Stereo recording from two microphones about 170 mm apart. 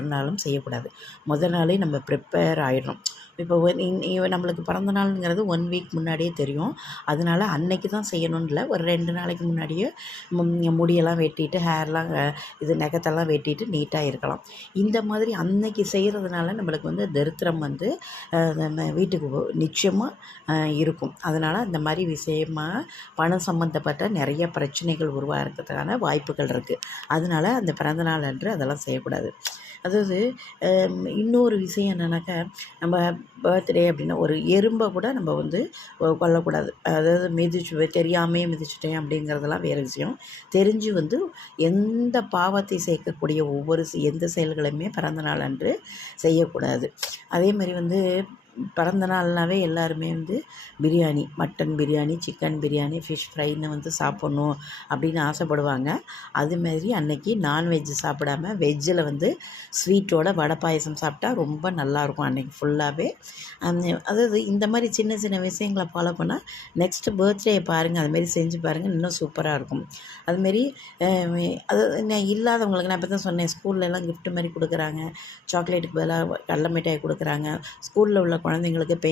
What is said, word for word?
நாளும் செய்யக்கூடாது. முதல் நாளே நம்ம ப்ரிப்பேர் ஆகிடணும். இப்போ நம்மளுக்கு பிறந்த நாளுங்கிறது ஒன் வீக் முன்னாடியே தெரியும். அதனால் அன்னைக்கு தான் செய்யணும்னு இல்லை, ஒரு ரெண்டு நாளைக்கு முன்னாடியே முடியெல்லாம் வெட்டிட்டு ஹேர்லாம் இது நகத்தெல்லாம் வெட்டிட்டு நீட்டாக இருக்கலாம். இந்த மாதிரி அன்னைக்கு செய்கிறதுனால நம்மளுக்கு வந்து தரித்திரம் வந்து வீட்டுக்கு நிச்சயமாக இருக்கும். அதனால் அந்த மாதிரி விஷயமாக பணம் சம்மந்தப்பட்ட நிறைய பிரச்சனைகள் உருவாகிறதுக்கான வாய்ப்புகள் இருக்குது. அதனால் அந்த பிறந்த நாள் அன்று அதெல்லாம் செய்யக்கூடாது. அதாவது இன்னொரு விஷயம் என்னென்னாக்கா, நம்ம பர்த்டே அப்படின்னா ஒரு எறும்பை கூட நம்ம வந்து கொல்லக்கூடாது. அதாவது மிதிச்சு தெரியாமே மிதிச்சுட்டேன் அப்படிங்கிறதெல்லாம் வேறு விஷயம். தெரிஞ்சு வந்து எந்த பாவத்தை சேர்க்கக்கூடிய ஒவ்வொரு எந்த செயல்களையுமே பிறந்த நாள் அன்று செய்யக்கூடாது. அதே மாதிரி வந்து பிறந்த நாள்னாவே எல்லாருமே வந்து biryani, mutton biryani, chicken biryani, fish ஃப்ரைன்னு வந்து சாப்பிட்ணும் அப்படின்னு ஆசைப்படுவாங்க. அதுமாரி அன்னைக்கு நான்வெஜ் சாப்பிடாமல் வெஜ்ஜில் வந்து ஸ்வீட்டோட வடை பாயசம் சாப்பிட்டா ரொம்ப நல்லாயிருக்கும் அன்றைக்கி ஃபுல்லாகவே. அதாவது இந்த மாதிரி சின்ன சின்ன விஷயங்களை ஃபாலோ பண்ணால் நெக்ஸ்ட்டு பர்த்டே பாருங்கள், அதுமாரி செஞ்சு பாருங்கள், இன்னும் சூப்பராக இருக்கும். அதுமாரி அதாவது நான் இல்லாதவங்களுக்கு நான் இப்போ தான் சொன்னேன், ஸ்கூல்லலாம் கிஃப்ட் மாதிரி கொடுக்குறாங்க, சாக்லேட்டுக்கு பதிலாக கடலை மிட்டாய் கொடுக்குறாங்க. ஸ்கூலில் உள்ள குழந்தைங்களுக்கு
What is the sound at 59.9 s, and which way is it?
A woman's voice, 20° left (ahead or behind).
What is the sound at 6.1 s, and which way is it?
A woman's voice, 5° left (ahead or behind).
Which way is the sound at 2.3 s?
10° left (ahead or behind).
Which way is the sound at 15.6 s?
10° left (ahead or behind).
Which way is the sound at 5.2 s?
20° right (ahead or behind).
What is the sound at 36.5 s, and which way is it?
Speech, 20° left (ahead or behind).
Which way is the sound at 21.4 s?
10° left (ahead or behind).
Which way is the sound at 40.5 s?
15° left (ahead or behind).